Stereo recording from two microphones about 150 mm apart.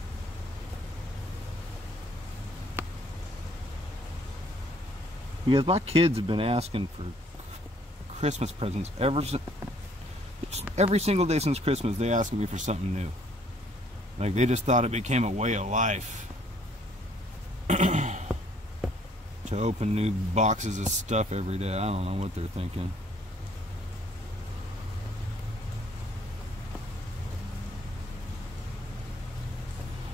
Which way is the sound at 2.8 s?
15° right (ahead or behind).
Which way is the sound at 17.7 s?
55° right (ahead or behind).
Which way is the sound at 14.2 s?
50° right (ahead or behind).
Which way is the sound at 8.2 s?
45° right (ahead or behind).